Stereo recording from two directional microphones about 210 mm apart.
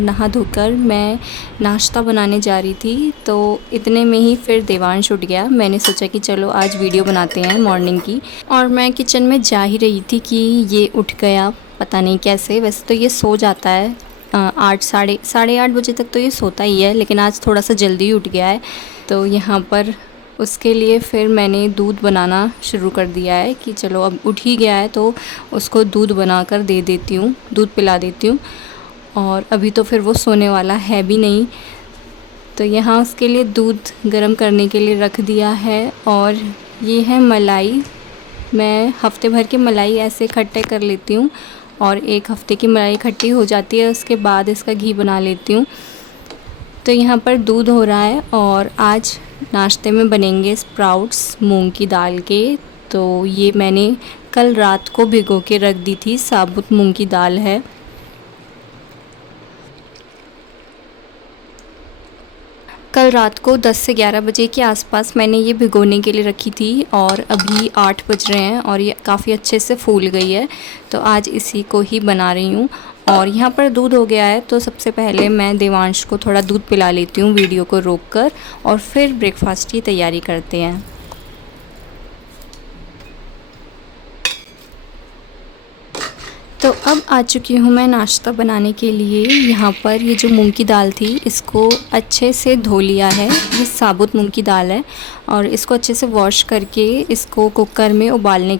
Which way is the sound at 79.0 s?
55° left (ahead or behind).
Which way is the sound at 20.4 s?
50° left (ahead or behind).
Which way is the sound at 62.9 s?
55° left (ahead or behind).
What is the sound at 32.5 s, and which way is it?
Speech, 50° left (ahead or behind).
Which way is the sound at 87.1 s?
50° left (ahead or behind).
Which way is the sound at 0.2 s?
50° left (ahead or behind).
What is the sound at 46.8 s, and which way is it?
Speech, 50° left (ahead or behind).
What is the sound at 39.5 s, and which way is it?
Speech, 50° left (ahead or behind).